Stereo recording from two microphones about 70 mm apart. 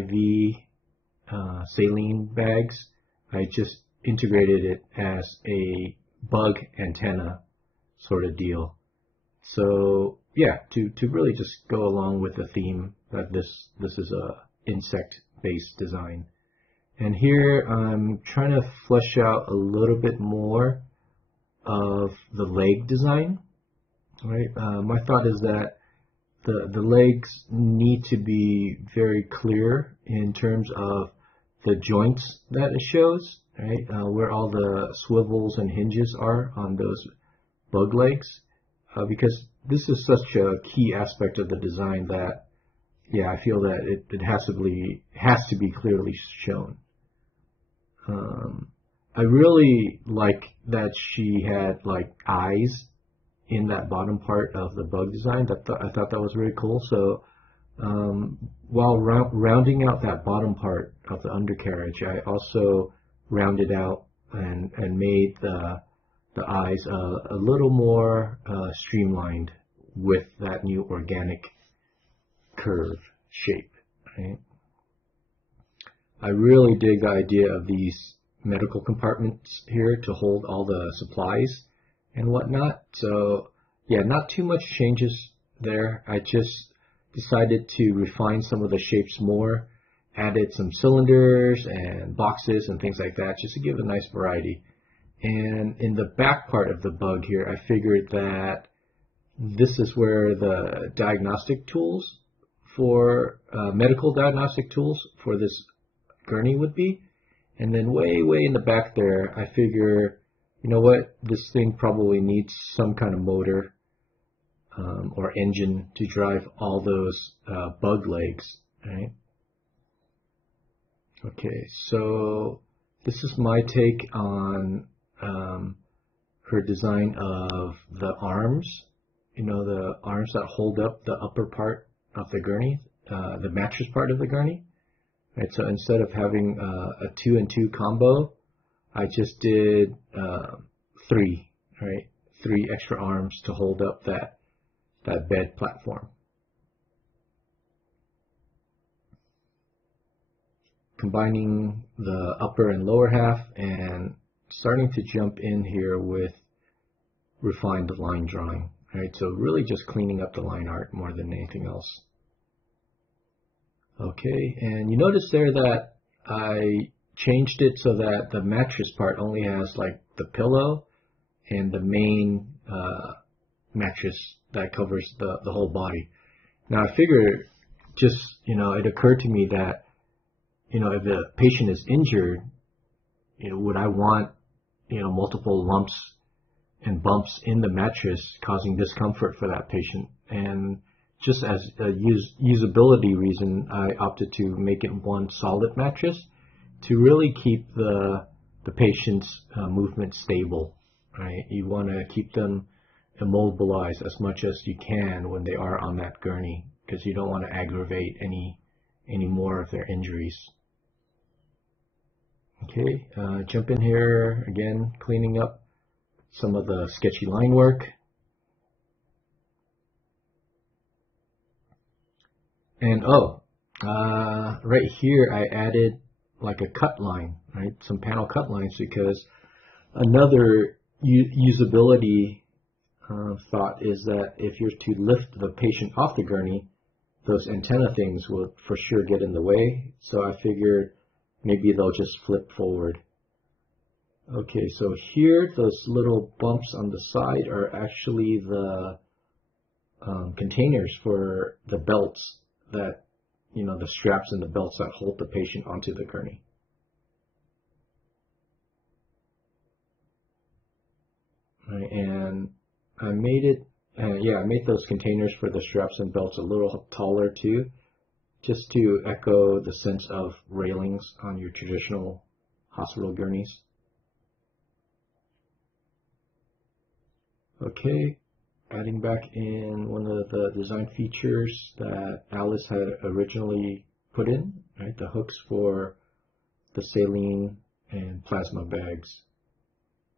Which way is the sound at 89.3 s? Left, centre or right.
Right.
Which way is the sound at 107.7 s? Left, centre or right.
Right.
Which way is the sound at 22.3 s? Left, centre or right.
Right.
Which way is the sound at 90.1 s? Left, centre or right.
Right.